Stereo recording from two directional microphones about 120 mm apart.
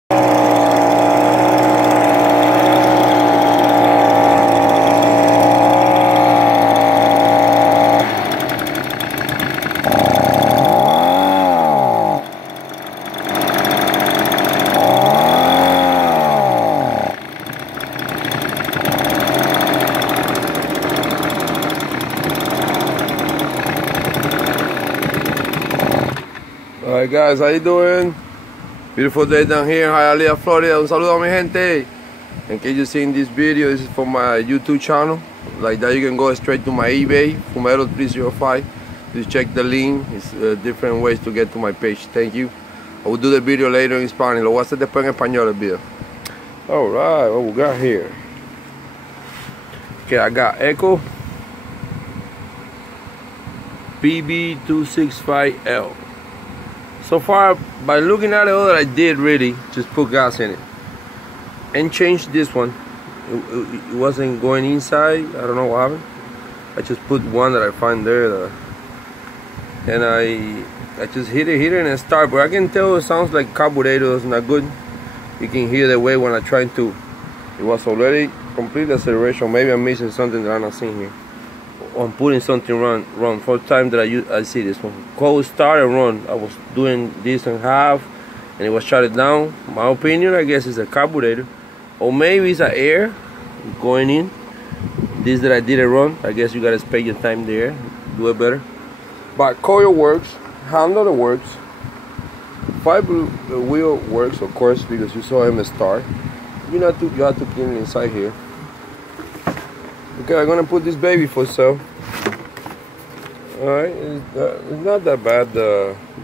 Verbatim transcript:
Alright guys, how you doing? Beautiful day down here in Hialeah, Florida. Un saludo a mi gente. In case you're seeing this video, this is for my YouTube channel. Like that, you can go straight to my eBay, Fumero three oh five. Just check the link. It's uh, different ways to get to my page. Thank you. I will do the video later in Spanish. Lo voy a hacer después en español el video. Alright, what we got here? Okay, I got Echo P B two sixty-five L. So far, by looking at it, all that I did really just put gas in it and changed this one. It, it, it wasn't going inside. I don't know what happened. I just put one that I find there, that, and I I just hit it, hit it, and start. But I can tell it sounds like carburetor is not good. You can hear the way when I trying to. It was already complete acceleration. Maybe I'm missing something that I'm not seeing here. I'm putting something wrong. Wrong. First time that I use, I see this one. Cold start and run. I was doing this and half, and it was shut it down. My opinion, I guess, is a carburetor, or maybe it's an air going in. This that I did it wrong. I guess you gotta spend your time there, do it better. But coil works, handle works, fiber wheel works, of course, because you saw him start. You know, to you have to clean it inside here. Okay, I'm gonna put this baby for sale. Alright, it's, uh, it's not that bad. Uh,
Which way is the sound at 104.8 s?
45° left (ahead or behind).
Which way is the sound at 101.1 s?
20° left (ahead or behind).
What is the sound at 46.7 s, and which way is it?
Speech, 5° left (ahead or behind).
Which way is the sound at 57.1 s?
5° right (ahead or behind).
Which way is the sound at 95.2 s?
Centre (ahead or behind).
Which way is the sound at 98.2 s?
20° left (ahead or behind).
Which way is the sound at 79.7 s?
10° left (ahead or behind).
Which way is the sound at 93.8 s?
Centre (ahead or behind).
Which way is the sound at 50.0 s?
15° left (ahead or behind).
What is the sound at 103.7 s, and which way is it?
Speech, 5° left (ahead or behind).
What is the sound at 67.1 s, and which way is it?
Speech, 10° right (ahead or behind).